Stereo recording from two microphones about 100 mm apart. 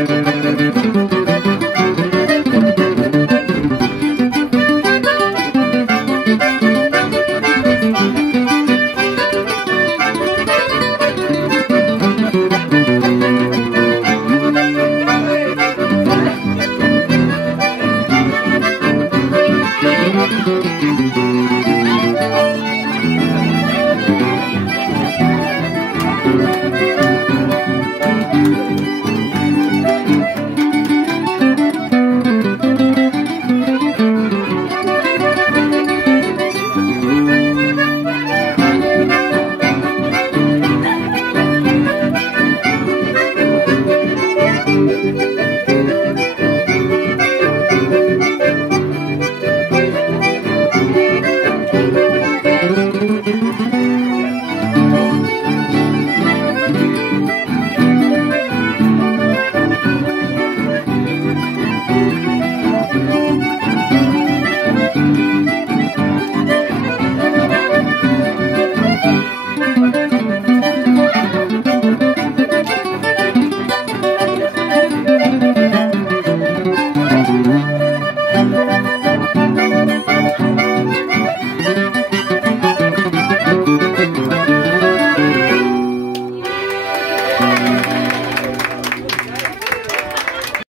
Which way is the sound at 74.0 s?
15° right (ahead or behind).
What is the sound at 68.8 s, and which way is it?
Music, 15° right (ahead or behind).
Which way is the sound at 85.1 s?
25° left (ahead or behind).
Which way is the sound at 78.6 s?
15° right (ahead or behind).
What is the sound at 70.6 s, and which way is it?
Music, 20° right (ahead or behind).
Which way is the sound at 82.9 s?
Centre (ahead or behind).